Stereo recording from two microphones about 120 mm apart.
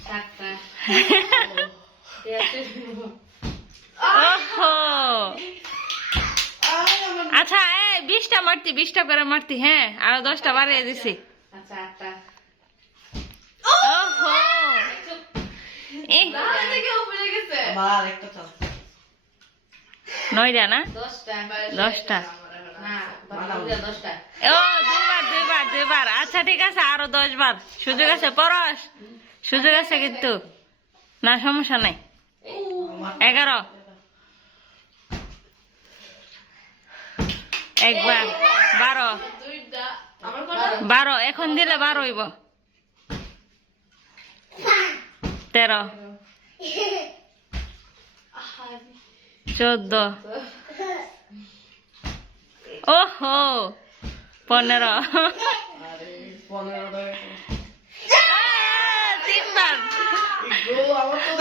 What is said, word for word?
আচ্ছা বিশটা মারতি বিশটা করে মারতি হ্যাঁ আরো দশটা বাড়িয়ে দিছি নয়টা না দশটা ও দুইবার দুইবার দুইবার আচ্ছা ঠিক আছে আরো দশ বার সুযোগ আছে পরশ সুযোগ আছে কিন্তু না সমস্যা নাই এগারো একবার বারো বারো এখন দিলে বারো হইব তেরো চোদ্দ ওহো পনেরো তিনবার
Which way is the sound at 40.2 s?
15° left (ahead or behind).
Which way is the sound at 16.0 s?
15° left (ahead or behind).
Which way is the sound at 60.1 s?
15° left (ahead or behind).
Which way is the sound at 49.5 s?
15° left (ahead or behind).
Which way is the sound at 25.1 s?
15° left (ahead or behind).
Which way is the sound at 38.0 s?
5° left (ahead or behind).